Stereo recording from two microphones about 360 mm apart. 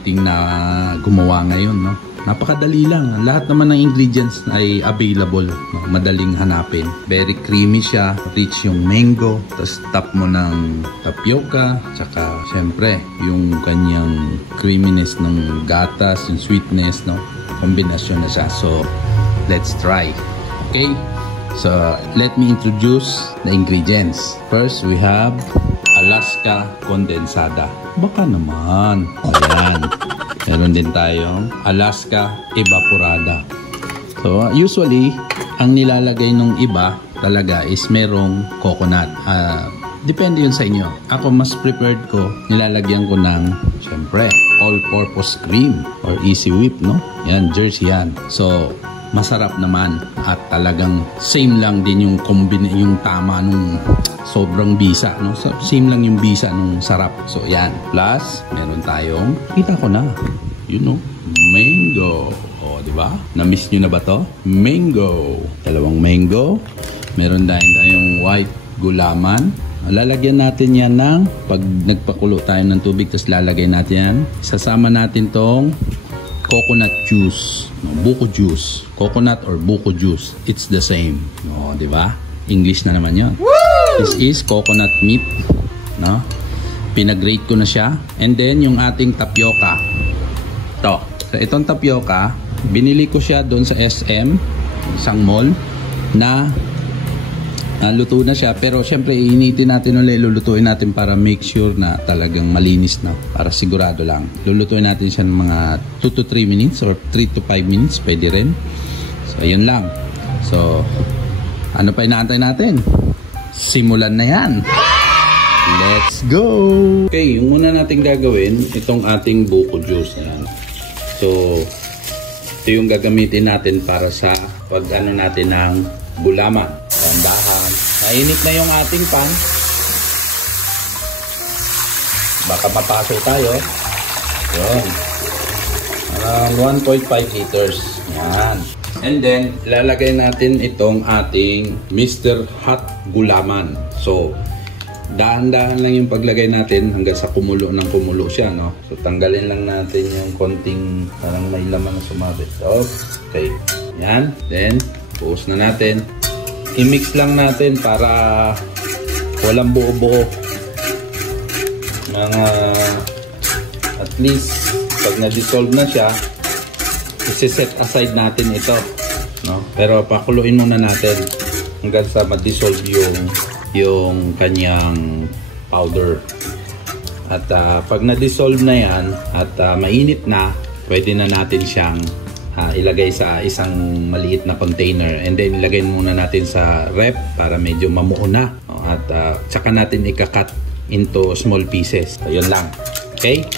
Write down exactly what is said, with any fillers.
na gumawa ngayon, no? Napakadali lang. Lahat naman ng ingredients ay available, no? Madaling hanapin. Very creamy siya, rich yung mango, tapos top mo ng tapioca, tsaka syempre yung kanyang creaminess ng gatas, yung sweetness, no? Kombinasyon na siya. So let's try. Okay, so let me introduce the ingredients. First we have Alaska Condensada. Baka naman. Ayan. Meron din tayong Alaska Evaporada. So, usually, ang nilalagay nung iba talaga is merong coconut. Uh, depende yun sa inyo. Ako, mas prepared ko, nilalagyan ko ng, syempre, all-purpose cream or easy whip, no? Yan, Jersey yan. So, masarap naman at talagang same lang din yung combine, yung tama nung sobrang bisa, no? So, same lang yung bisa nung sarap. So yan, plus meron tayong, kita ko na, you know, mango. O, di ba? Na-miss nyo na ba to? Mango. Dalawang mango. Meron din tayong white gulaman. Lalagyan natin yan ng, pag nagpakulo tayo ng tubig, tapos lalagay natin yan, sasama natin tong coconut juice, no, buko juice, coconut or buko juice, it's the same, no, di ba? English na naman yun. This is coconut meat, no? Pinagrate ko na siya. And then yung ating tapioca. To. So itong tapioca, binili ko siya doon sa S M, isang mall, na uh, luto na siya. Pero syempre iinitin natin ulit, lulutuin natin para make sure na talagang malinis na. Para sigurado lang. Lulutuin natin siya ng mga two to three minutes or three to five minutes. Pwede rin. So yun lang. So ano pa inaantay natin? Simulan na yan. Let's go! Okay, yung muna natin gagawin, itong ating buko juice. Yan. So, ito yung gagamitin natin para sa pag ano natin ng gulaman. Dahan-dahan. Nainit na yung ating pan. Baka mapasok tayo. Yan. Around one point five liters. Yan. And then, lalagay natin itong ating Mister Hot Gulaman. So, dahan-dahan lang yung paglagay natin hanggang sa kumulo ng kumulo siya, no? So, tanggalin lang natin yung konting parang may laman na sumabit. So, okay. Yan. Then, buhos na natin. I-mix lang natin para walang buo-buo. Mga at least, pag na-dissolve na siya, isi-set aside natin ito, no? Pero pakuluin muna natin hanggang sa ma-dissolve yung yung kanyang powder. At uh, pag na-dissolve na yan at uh, mainit na, pwede na natin siyang uh, ilagay sa isang maliit na container and then ilagay muna natin sa rep para medyo mamuo na, no? At uh, tsaka natin ikakat into small pieces. So, yun lang. Okay?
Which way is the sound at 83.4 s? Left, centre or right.
Centre.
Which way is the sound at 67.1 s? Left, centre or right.
Centre.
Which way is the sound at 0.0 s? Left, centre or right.
Centre.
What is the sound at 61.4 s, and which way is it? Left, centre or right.
Ding, centre.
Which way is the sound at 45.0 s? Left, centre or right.
Centre.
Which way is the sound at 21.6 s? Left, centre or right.
Centre.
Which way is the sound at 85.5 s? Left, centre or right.
Centre.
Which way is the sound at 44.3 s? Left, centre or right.
Centre.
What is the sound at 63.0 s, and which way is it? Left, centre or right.
Speech, centre.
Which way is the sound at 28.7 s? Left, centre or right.
Centre.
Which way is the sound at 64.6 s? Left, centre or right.
Centre.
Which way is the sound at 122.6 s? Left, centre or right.
Right.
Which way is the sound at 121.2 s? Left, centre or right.
Right.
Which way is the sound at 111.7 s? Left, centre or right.
Centre.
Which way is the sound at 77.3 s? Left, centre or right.
Centre.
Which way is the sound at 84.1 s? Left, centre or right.
Centre.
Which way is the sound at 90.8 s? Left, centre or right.
Centre.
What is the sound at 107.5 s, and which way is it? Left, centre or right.
Speech, centre.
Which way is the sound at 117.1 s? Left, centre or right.
Right.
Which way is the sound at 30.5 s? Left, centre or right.
Centre.